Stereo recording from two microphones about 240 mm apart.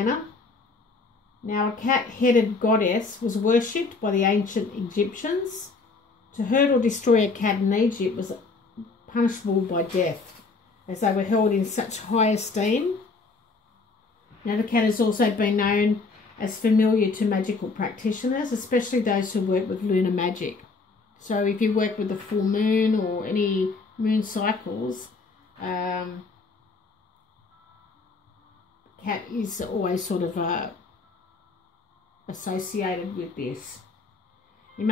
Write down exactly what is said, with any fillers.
Now, a cat-headed goddess was worshipped by the ancient Egyptians. To hurt or destroy a cat in Egypt was punishable by death, as they were held in such high esteem. Now, the cat has also been known as familiar to magical practitioners, especially those who work with lunar magic. So if you work with the full moon or any moon cycles, um, cat is always sort of uh, associated with this.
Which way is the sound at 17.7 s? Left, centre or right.
Left.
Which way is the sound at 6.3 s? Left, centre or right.
Left.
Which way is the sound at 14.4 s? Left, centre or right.
Left.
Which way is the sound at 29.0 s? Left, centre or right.
Left.